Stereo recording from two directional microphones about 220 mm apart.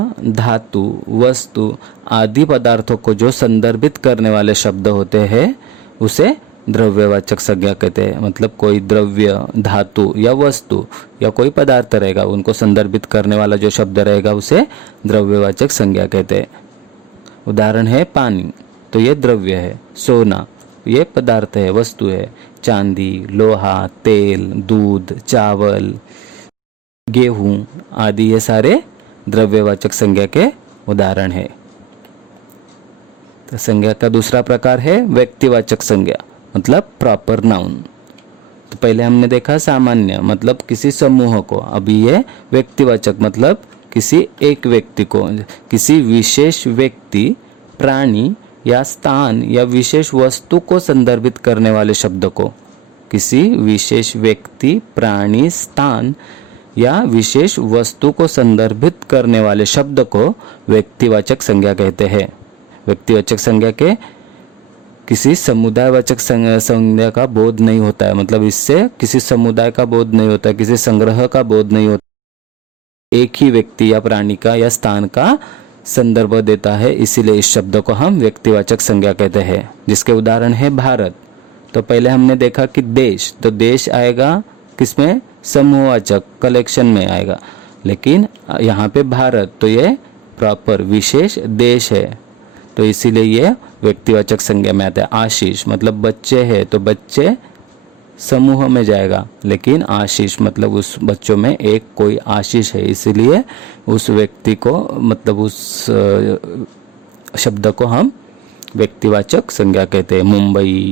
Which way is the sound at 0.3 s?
50° right (ahead or behind).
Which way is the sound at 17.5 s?
50° right (ahead or behind).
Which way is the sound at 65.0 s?
50° right (ahead or behind).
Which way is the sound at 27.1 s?
50° right (ahead or behind).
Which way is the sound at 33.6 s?
50° right (ahead or behind).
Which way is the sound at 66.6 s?
50° right (ahead or behind).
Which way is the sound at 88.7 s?
50° right (ahead or behind).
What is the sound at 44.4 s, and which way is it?
Speech, 50° right (ahead or behind).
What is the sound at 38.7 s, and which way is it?
Speech, 50° right (ahead or behind).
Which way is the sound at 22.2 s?
50° right (ahead or behind).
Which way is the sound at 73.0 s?
50° right (ahead or behind).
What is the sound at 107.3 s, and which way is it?
Speech, 50° right (ahead or behind).